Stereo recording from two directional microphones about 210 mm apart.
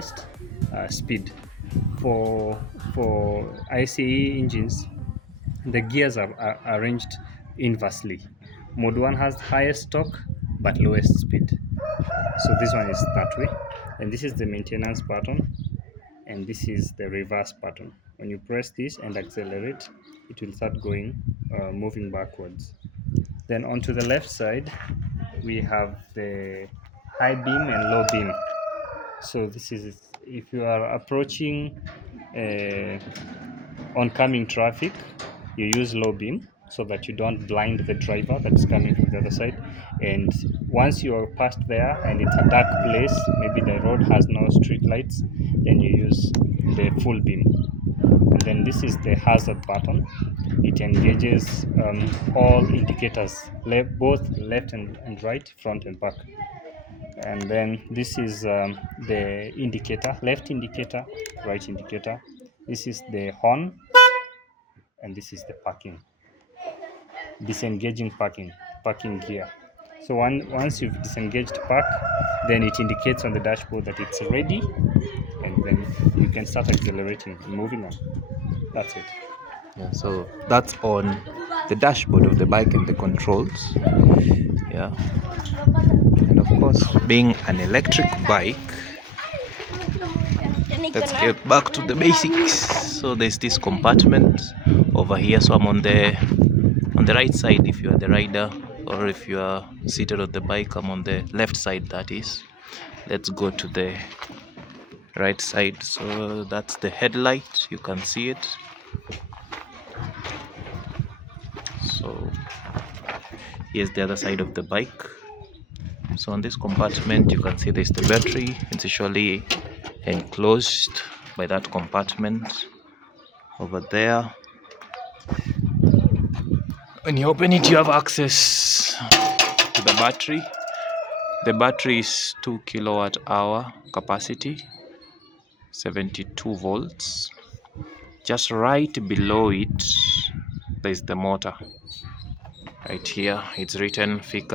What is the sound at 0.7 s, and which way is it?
Speech, 50° left (ahead or behind).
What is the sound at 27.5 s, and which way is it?
Speech, 55° left (ahead or behind).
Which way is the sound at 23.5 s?
60° left (ahead or behind).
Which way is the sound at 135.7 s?
Centre (ahead or behind).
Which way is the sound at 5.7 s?
55° left (ahead or behind).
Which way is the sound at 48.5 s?
35° left (ahead or behind).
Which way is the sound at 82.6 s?
15° right (ahead or behind).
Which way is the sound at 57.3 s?
40° left (ahead or behind).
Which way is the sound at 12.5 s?
55° left (ahead or behind).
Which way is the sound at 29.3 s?
40° left (ahead or behind).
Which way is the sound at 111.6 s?
10° right (ahead or behind).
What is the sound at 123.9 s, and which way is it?
Speech, 5° right (ahead or behind).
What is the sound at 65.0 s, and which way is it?
Speech, 35° left (ahead or behind).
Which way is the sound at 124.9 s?
Centre (ahead or behind).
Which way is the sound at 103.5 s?
5° right (ahead or behind).